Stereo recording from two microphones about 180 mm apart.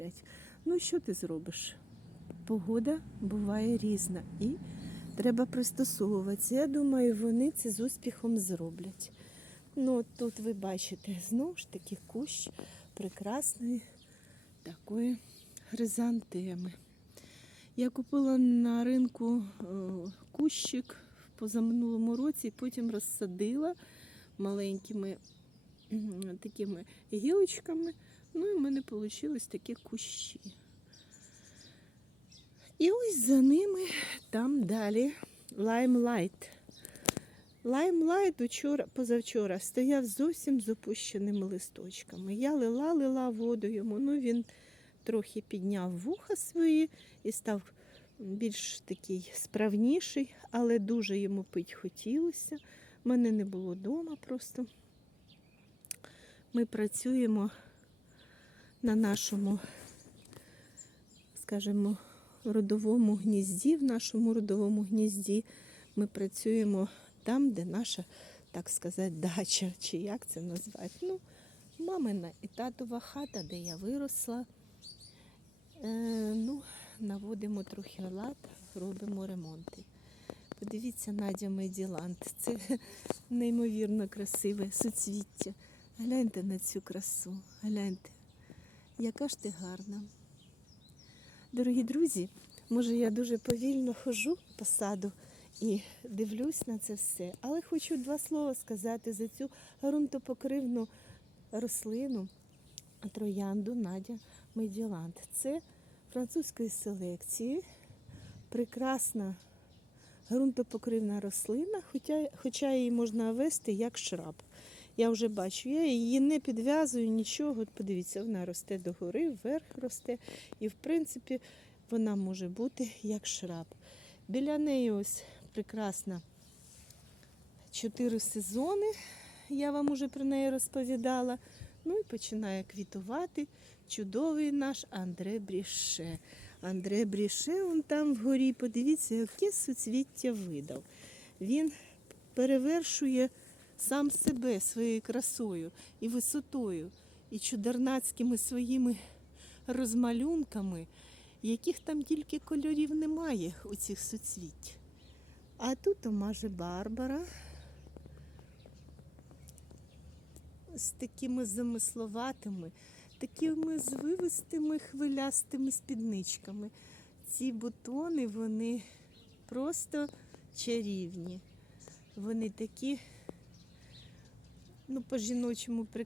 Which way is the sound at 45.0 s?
Centre (ahead or behind).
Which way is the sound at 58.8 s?
5° left (ahead or behind).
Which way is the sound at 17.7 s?
Centre (ahead or behind).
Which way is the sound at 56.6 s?
Centre (ahead or behind).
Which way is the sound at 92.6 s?
Centre (ahead or behind).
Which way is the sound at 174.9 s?
Centre (ahead or behind).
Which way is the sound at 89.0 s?
15° left (ahead or behind).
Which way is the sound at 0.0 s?
15° right (ahead or behind).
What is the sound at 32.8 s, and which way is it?
Speech, centre (ahead or behind).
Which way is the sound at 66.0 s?
5° right (ahead or behind).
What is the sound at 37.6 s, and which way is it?
Speech, centre (ahead or behind).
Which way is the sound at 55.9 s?
Centre (ahead or behind).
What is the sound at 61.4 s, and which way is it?
A woman's voice, 10° right (ahead or behind).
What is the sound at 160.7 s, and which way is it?
A woman's voice, 5° left (ahead or behind).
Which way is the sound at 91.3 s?
10° left (ahead or behind).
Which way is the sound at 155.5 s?
20° right (ahead or behind).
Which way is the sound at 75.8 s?
5° right (ahead or behind).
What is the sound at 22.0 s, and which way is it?
Speech, 5° right (ahead or behind).